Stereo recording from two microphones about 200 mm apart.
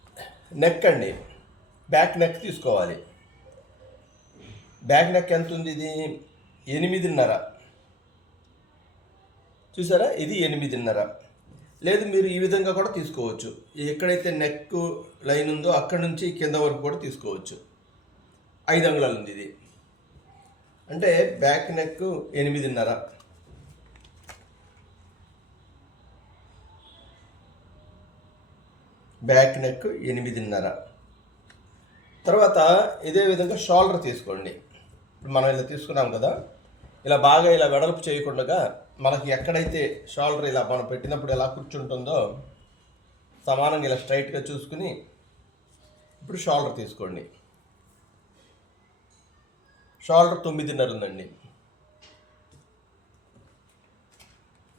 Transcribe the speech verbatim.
Neck అండి, back neck తీసుకోవాలి. Back neck ఎంత ఉంది? ఇది ఎనిమిదిన్నర. చూసారా, ఇది ఎనిమిదిన్నర. లేదు మీరు ఈ విధంగా కూడా తీసుకోవచ్చు. ఎక్కడైతే నెక్ లైన్ ఉందో అక్కడి నుంచి కింద వరకు కూడా తీసుకోవచ్చు. ఐదు అంగుళాలు ఉంది ఇది. అంటే బ్యాక్ నెక్ ఎనిమిదిన్నర. బ్యాక్ నెక్ ఎనిమిదిన్నర. తర్వాత ఇదే విధంగా షోల్డర్ తీసుకోండి. ఇప్పుడు మనం ఇలా తీసుకున్నాం కదా, ఇలా బాగా ఇలా వెడల్పు చేయకుండా మనకి ఎక్కడైతే షోల్డర్ ఇలా మనం పెట్టినప్పుడు ఎలా కూర్చుంటుందో సమానంగా ఇలా స్ట్రైట్గా చూసుకుని ఇప్పుడు షోల్డర్ తీసుకోండి. షోల్డర్ తొమ్మిదిన్నర ఉందండి.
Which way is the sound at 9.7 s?
35° left (ahead or behind).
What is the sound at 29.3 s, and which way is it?
Speech, 30° left (ahead or behind).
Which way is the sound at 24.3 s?
15° left (ahead or behind).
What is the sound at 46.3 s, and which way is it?
A man's voice, 35° left (ahead or behind).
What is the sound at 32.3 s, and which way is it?
Speech, 35° left (ahead or behind).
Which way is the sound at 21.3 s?
35° left (ahead or behind).